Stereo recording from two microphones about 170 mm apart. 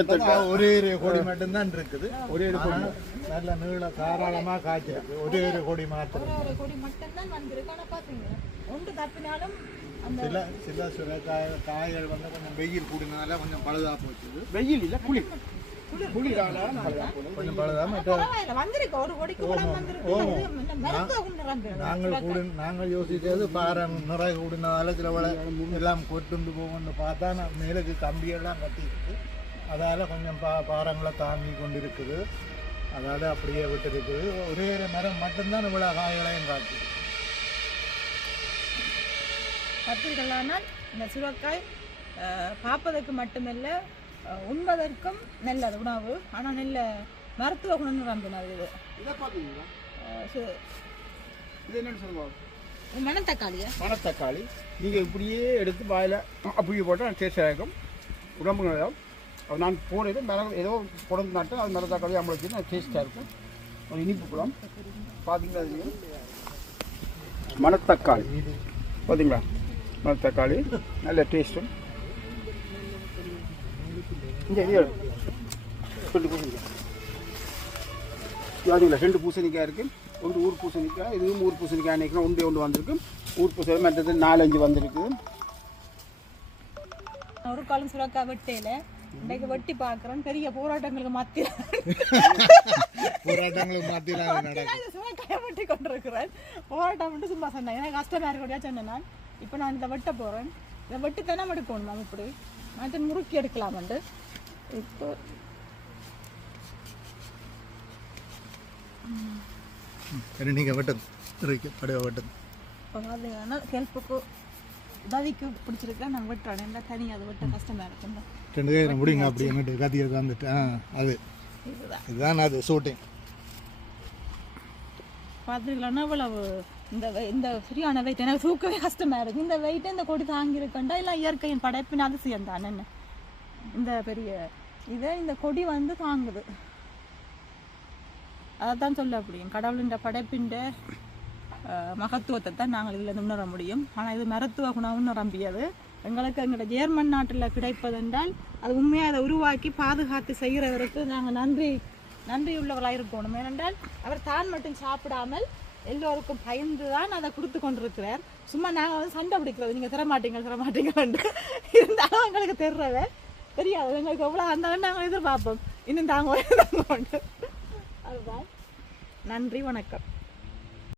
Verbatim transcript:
ஒரே ஒரு கொடி மட்டும்தான் இருக்குது. ஒரே ஒரு கொடி நல்ல நீள தாராளமா காய்ச்சிருக்கு. ஒரே ஒரு கொடி மாத்திரம் ஒரு கொடி மட்டும்தான் வந்திருக்கு. ஆனா பாத்தீங்க ஒன்று தப்பினாலும் சில சில சுரைக்காய் காய்கள் வந்து கொஞ்சம் வெயில் கூடினால கொஞ்சம் பழுதா போச்சு. வெயில் இல்ல குளிர் குளிரால கொஞ்சம் பழுதா வந்திருக்கு. ஒரு கொடிக்கு நாங்கள் கூட நாங்கள் யோசிச்சது பாரம் நிறைய கூடினால சில எல்லாம் கொட்டுண்டு போகணும்னு பார்த்தா மேலுக்கு கம்பியெல்லாம் கட்டி இருக்கு. அதால கொஞ்சம் பா பாரங்களை தாங்கி கொண்டு இருக்குது. அதால அப்படியே விட்டு இருக்குது. ஒரே ஒரு மரம் மட்டும்தான் இவ்வளவு காய்களையும் காட்டுது. பார்த்தீர்களானால் இந்த சுரைக்காய் பார்ப்பதற்கு மட்டுமல்ல உண்பதற்கும் நல்லது உணவு. ஆனால் நல்ல மருத்துவ குணம் நிரம்பினது. இது இதை பார்த்தீங்களா? இது என்னன்னு சொல்லுவாங்க? மணத்தக்காளியா? மணத்தக்காளி நீங்கள் இப்படியே எடுத்து வாயில் அப்படியே போட்டால் டேஸ்டாக இருக்கும். உடம்பு நல்லா நான் போனது மிளகு ஏதோ குழம்பு நாட்டு அது மிளகு தக்காளி அம்பளை டேஸ்ட்டாக இருக்கும். ஒரு இனிப்பு குளம் பார்த்தீங்களா? மணத்தக்காளி பார்த்தீங்களா? மணத்தக்காளி நல்ல டேஸ்ட்டும். ரெண்டு பூசணிக்காய் பார்த்தீங்களா? ரெண்டு பூசணிக்காய் இருக்குது. ஒன்று ஊர் பூசணிக்காய், இதுவும் ஊர் பூசணிக்காய் நினைக்கிறோம். ஒன்றே ஒன்று வந்திருக்கு. ஊர் பூசணி மற்றது நாலஞ்சு வந்திருக்கு. ஒரு காலம் சுரைக்காய் வெட்டையில் இன்றைக்கு வெட்டி பார்க்குறோம். பெரிய போராட்டங்களுக்கு மத்திய போராட்டங்களுக்கு மத்தியில் சுரைக்காயை வெட்டி கொண்டிருக்கிறேன். போராட்டம் மட்டும் சும்மா சொன்னேன். எனக்கு கஷ்டமாக இருக்கடியா சொன்னேன். நான் இப்போ நான் இதை வெட்ட போகிறேன். இதை வெட்டித்தானே எடுக்கணும். நம்ம இப்படி நான் முறுக்கி எடுக்கலாமண்டு. இப்போ நீங்கள் வெட்டது படையாக வெட்டது இப்போ பார்த்தீங்கன்னா ஹெல்ப்புக்கு உதவிக்கு பிடிச்சிருக்கேன். நான் வெட்டுறேன். என்ன தனி அது வெட்ட கஷ்டமாக இருக்கும். ரெண்டு பேரும் முடியுங்க. அப்படி எங்கிட்ட கத்தியை வந்துட்டு அது இதுதான் அது ஷூட்டிங் பார்த்துருக்கலாம்னா இவ்வளவு இந்த இந்த சரியான வெயிட் எனக்கு தூக்கவே கஷ்டமாக இருக்குது. இந்த வெயிட்டை இந்த கொடி தாங்கியிருக்கண்டா இல்லை இயற்கையின் படைப்பின் அதிசயம் தான். என்ன இந்த பெரிய இதை இந்த கொடி வந்து தாங்குது. அதை தான் சொல்ல முடியும். கடவுளின் படைப்பின் மகத்துவத்தை தான் நாங்கள் இதில் உணர முடியும். ஆனால் இது மருத்துவ குணம் நிரம்பியது. எங்களுக்கு எங்களோட ஜெர்மன் நாட்டில் கிடைப்பதென்றால் அது உண்மையாக அதை உருவாக்கி பாதுகாத்து செய்கிறவருக்கு நாங்கள் நன்றி நன்றி உள்ளவர்களாக இருக்கணும். ஏனென்றால் அவர் தான் மட்டும் சாப்பிடாமல் எல்லோருக்கும் பயந்து தான் அதை கொடுத்து கொண்டிருக்கிறார். சும்மா நாங்கள் வந்து சண்டை பிடிக்கிறது, நீங்கள் தரமாட்டீங்க தரமாட்டீங்கன்னு இருந்தாலும் எங்களுக்கு தெரிறவே தெரியாது. எங்களுக்கு எவ்வளோ இருந்தாலும் நாங்கள் எதிர்பார்ப்போம். இன்னும் தாங்க தாங்க அதுதான். நன்றி, வணக்கம்.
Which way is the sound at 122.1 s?
55° left (ahead or behind).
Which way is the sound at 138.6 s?
10° left (ahead or behind).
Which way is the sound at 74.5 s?
10° left (ahead or behind).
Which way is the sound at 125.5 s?
Centre (ahead or behind).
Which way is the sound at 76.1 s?
5° left (ahead or behind).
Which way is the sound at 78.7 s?
15° left (ahead or behind).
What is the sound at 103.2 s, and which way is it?
Speech, 15° right (ahead or behind).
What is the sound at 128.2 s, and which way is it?
Speech, centre (ahead or behind).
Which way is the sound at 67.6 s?
10° left (ahead or behind).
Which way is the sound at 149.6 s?
5° left (ahead or behind).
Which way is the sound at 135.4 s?
10° left (ahead or behind).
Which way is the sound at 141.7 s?
10° left (ahead or behind).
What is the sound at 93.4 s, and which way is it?
Speech, 85° left.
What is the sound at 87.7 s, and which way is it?
A woman's voice, centre (ahead or behind).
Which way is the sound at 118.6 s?
50° left (ahead or behind).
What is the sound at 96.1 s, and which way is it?
A woman's voice, centre (ahead or behind).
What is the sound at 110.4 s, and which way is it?
Speech, 20° left (ahead or behind).